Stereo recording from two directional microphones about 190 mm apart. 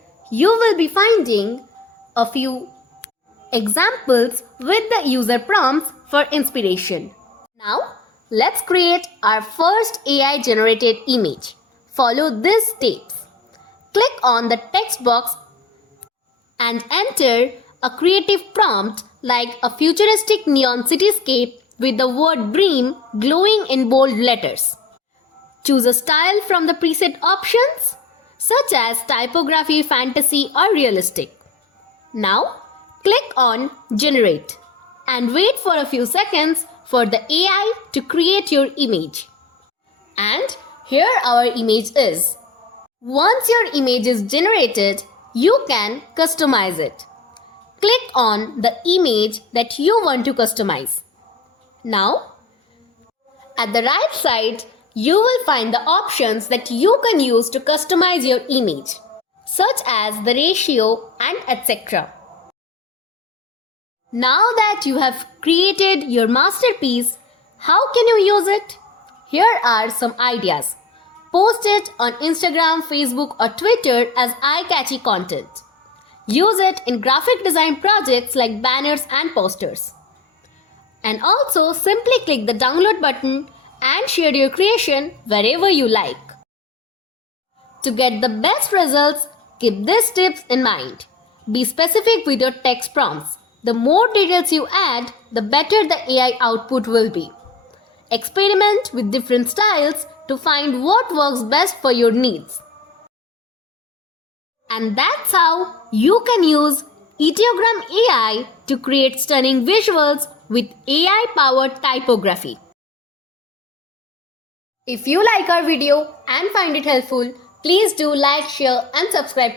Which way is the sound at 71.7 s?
25° left (ahead or behind).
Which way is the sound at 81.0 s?
40° left (ahead or behind).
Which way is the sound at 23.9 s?
20° left (ahead or behind).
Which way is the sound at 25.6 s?
35° left (ahead or behind).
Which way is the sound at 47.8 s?
30° left (ahead or behind).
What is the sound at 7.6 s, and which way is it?
A woman's voice, 25° left (ahead or behind).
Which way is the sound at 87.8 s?
30° left (ahead or behind).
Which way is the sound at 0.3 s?
10° left (ahead or behind).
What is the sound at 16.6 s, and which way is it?
A woman's voice, 30° left (ahead or behind).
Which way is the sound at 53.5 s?
20° left (ahead or behind).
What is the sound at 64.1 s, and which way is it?
A woman's voice, 25° left (ahead or behind).